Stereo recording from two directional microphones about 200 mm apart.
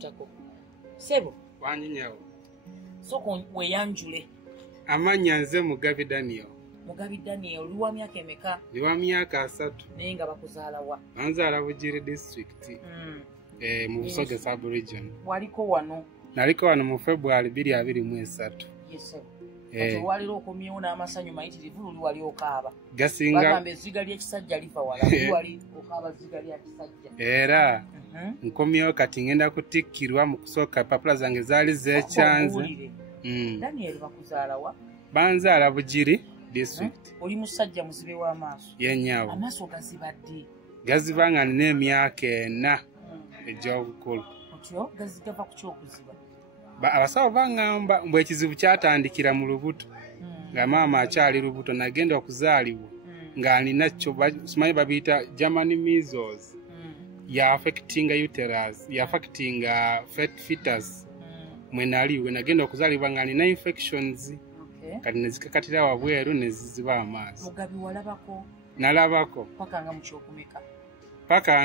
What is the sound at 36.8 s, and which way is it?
Speech, 15° right (ahead or behind).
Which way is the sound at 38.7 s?
55° right (ahead or behind).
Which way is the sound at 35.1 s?
55° right (ahead or behind).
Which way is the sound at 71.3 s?
50° right (ahead or behind).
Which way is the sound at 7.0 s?
25° right (ahead or behind).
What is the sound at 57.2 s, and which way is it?
Speech, 45° right (ahead or behind).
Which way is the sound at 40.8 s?
60° right (ahead or behind).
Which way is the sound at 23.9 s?
15° right (ahead or behind).